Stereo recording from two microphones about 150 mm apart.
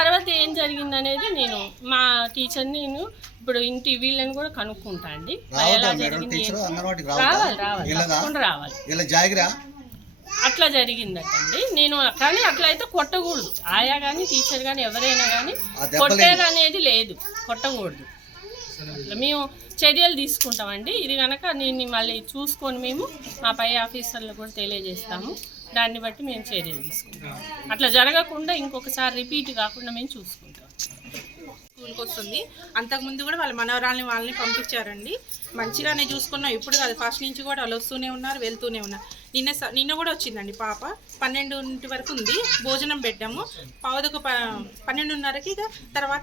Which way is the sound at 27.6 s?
5° left (ahead or behind).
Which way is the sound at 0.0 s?
5° left (ahead or behind).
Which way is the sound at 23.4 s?
5° left (ahead or behind).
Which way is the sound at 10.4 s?
5° left (ahead or behind).